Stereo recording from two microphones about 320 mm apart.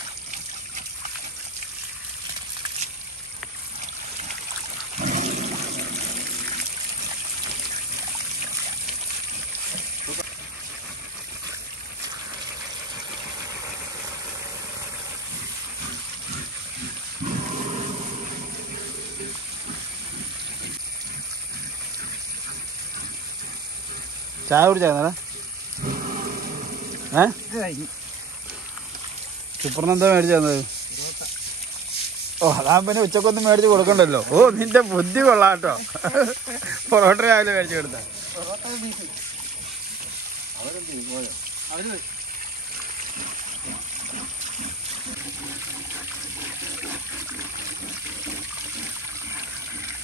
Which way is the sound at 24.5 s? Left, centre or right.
Centre.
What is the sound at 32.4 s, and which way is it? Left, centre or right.
Speech, centre.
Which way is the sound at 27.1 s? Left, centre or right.
Centre.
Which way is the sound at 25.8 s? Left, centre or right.
Right.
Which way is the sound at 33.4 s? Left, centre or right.
Centre.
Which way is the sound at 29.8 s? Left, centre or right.
Centre.